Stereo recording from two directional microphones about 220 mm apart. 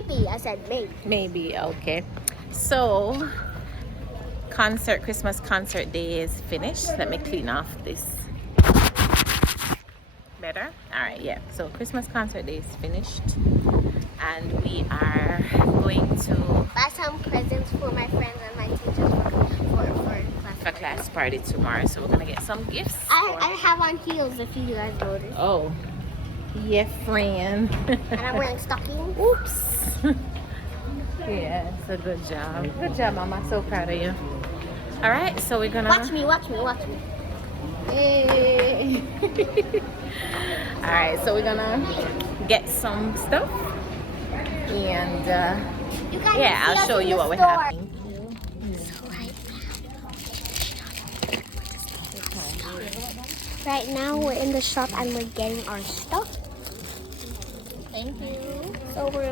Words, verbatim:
Maybe. I said maybe. Maybe, okay. So, concert, Christmas concert day is finished. Let me clean off this. Better? Alright, yeah. So, Christmas concert day is finished. And we are going to buy some presents for my friends and my teachers for, for, for class for class party tomorrow. So, we're going to get some gifts. I, I have on heels if you guys notice. Oh. Yeah, friend. And I'm wearing stockings. Oops. Yeah, it's a good job. Good job, Mama. So proud of you. All right, so we're gonna watch me, watch me, watch me. Hey. All right, so we're gonna get some stuff, and uh, you guys yeah, I'll show you what we have. So right now, right now we're in the shop and we're getting our stuff. Thank you. So we're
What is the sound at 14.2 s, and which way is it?
A woman's voice, 5° right (ahead or behind).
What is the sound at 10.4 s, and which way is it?
Speech, 5° left (ahead or behind).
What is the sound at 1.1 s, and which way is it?
Speech, 10° right (ahead or behind).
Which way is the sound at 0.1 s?
20° left (ahead or behind).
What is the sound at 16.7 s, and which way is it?
A child's voice, 20° left (ahead or behind).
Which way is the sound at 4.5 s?
5° left (ahead or behind).